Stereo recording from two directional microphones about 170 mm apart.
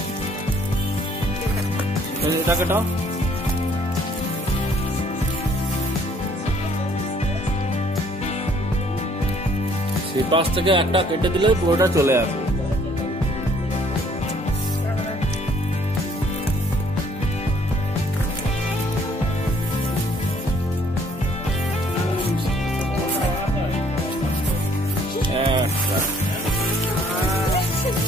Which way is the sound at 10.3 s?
30° right (ahead or behind).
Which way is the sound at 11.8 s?
15° right (ahead or behind).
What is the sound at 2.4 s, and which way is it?
Speech, 15° right (ahead or behind).